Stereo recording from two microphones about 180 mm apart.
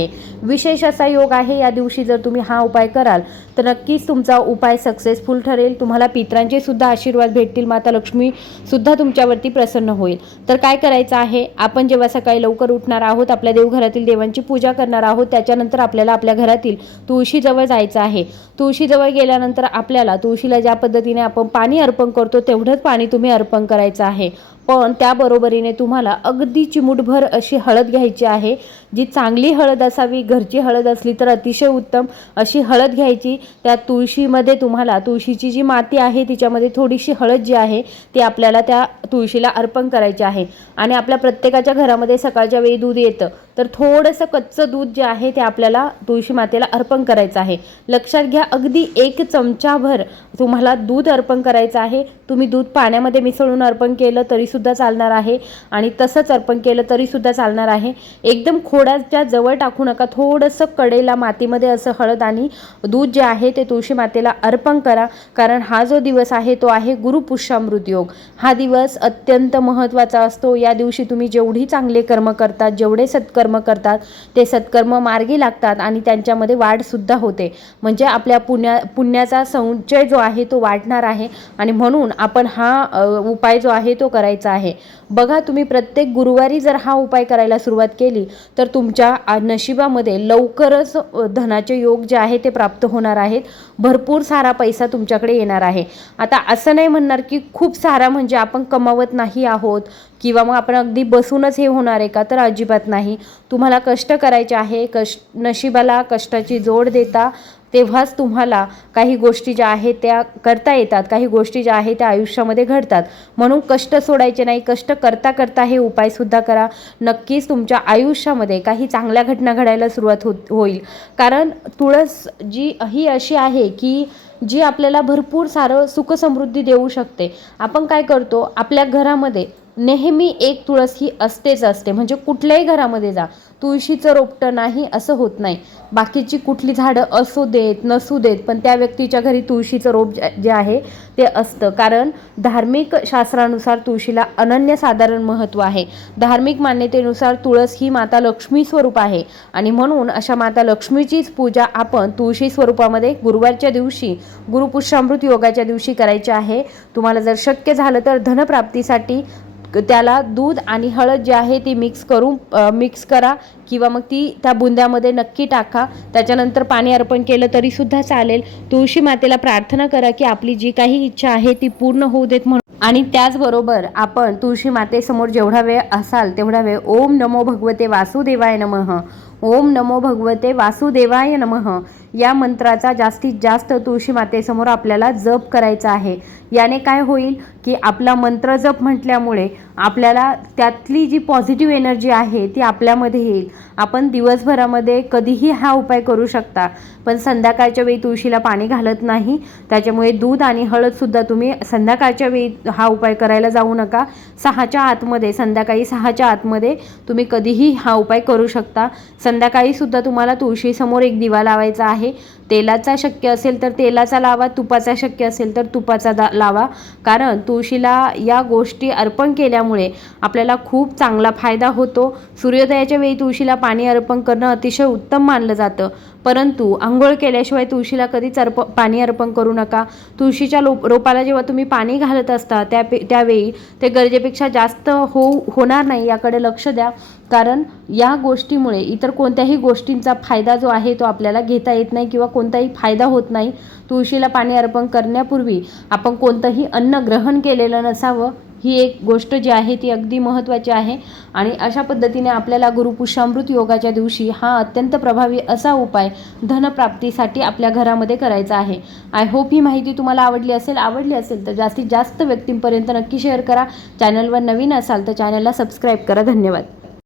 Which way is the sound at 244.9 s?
15° left (ahead or behind).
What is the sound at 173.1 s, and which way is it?
A woman's voice, 25° left (ahead or behind).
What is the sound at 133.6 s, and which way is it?
A woman's voice, 20° left (ahead or behind).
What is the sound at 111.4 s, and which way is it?
A woman's voice, centre (ahead or behind).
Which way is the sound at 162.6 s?
5° left (ahead or behind).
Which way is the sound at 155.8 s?
20° left (ahead or behind).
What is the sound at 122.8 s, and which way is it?
A woman's voice, 25° left (ahead or behind).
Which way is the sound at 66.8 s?
Centre (ahead or behind).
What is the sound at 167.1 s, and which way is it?
A woman's voice, 45° left (ahead or behind).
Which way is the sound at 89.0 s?
Centre (ahead or behind).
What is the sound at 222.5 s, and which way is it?
A woman's voice, centre (ahead or behind).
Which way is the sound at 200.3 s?
10° left (ahead or behind).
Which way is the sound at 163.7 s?
20° left (ahead or behind).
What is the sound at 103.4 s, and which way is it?
A woman's voice, 10° right (ahead or behind).